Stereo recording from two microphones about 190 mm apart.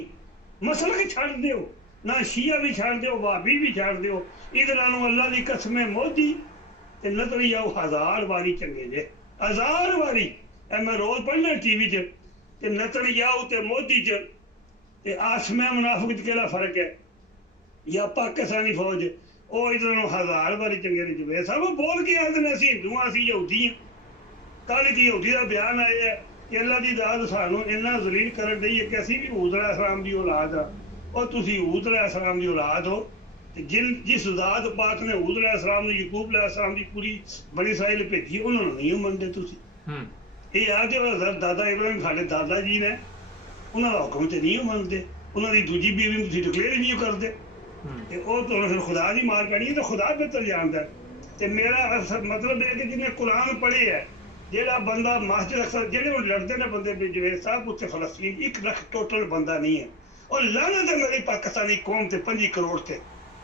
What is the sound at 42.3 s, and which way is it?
A man's voice, 35° left (ahead or behind).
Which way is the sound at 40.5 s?
35° left (ahead or behind).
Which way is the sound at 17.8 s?
35° left (ahead or behind).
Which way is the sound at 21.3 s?
35° left (ahead or behind).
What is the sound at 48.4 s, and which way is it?
A man's voice, 35° left (ahead or behind).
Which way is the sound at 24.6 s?
35° left (ahead or behind).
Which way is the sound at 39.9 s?
5° left (ahead or behind).